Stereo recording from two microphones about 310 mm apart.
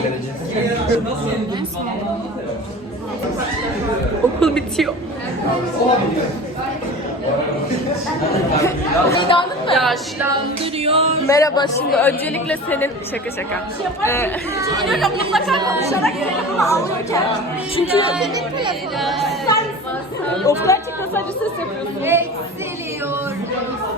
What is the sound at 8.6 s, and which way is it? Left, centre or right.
Speech, centre.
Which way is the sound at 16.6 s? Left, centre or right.
Centre.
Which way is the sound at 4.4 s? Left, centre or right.
Centre.